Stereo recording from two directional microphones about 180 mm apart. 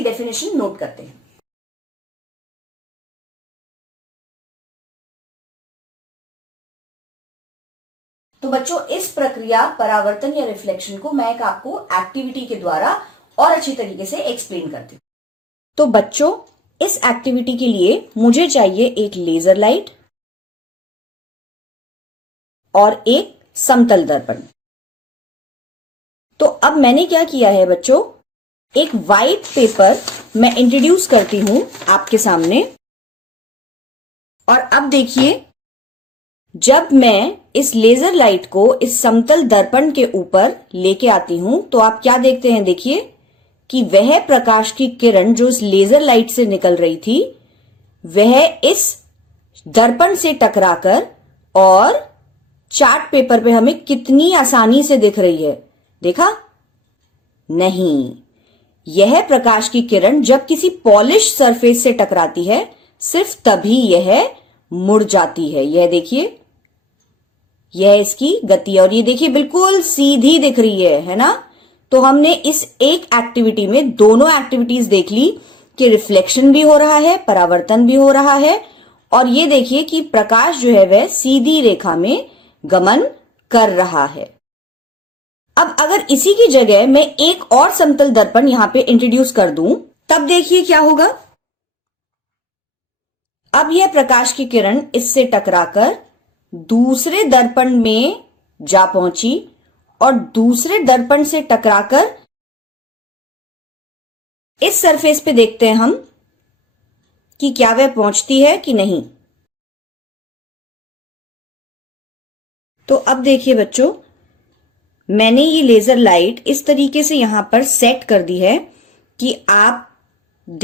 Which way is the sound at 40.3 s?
30° left (ahead or behind).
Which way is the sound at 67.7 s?
25° left (ahead or behind).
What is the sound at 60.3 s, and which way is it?
A woman's voice, 30° left (ahead or behind).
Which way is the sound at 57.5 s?
30° left (ahead or behind).